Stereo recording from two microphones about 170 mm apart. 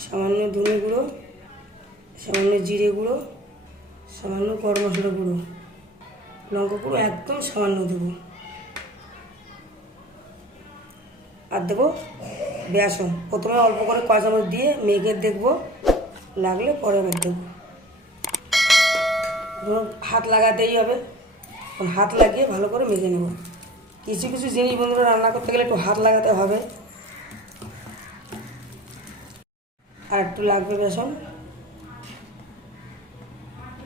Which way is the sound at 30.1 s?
60° right (ahead or behind).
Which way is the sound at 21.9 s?
60° right (ahead or behind).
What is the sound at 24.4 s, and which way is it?
Speech, 55° right (ahead or behind).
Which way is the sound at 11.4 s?
60° right (ahead or behind).